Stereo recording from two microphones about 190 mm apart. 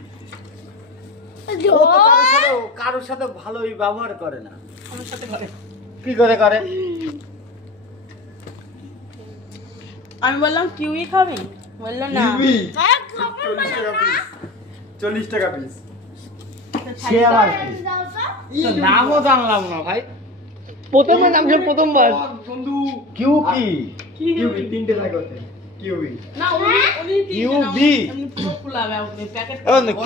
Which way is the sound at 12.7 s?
90° left.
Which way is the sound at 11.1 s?
20° right (ahead or behind).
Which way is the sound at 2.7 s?
Centre (ahead or behind).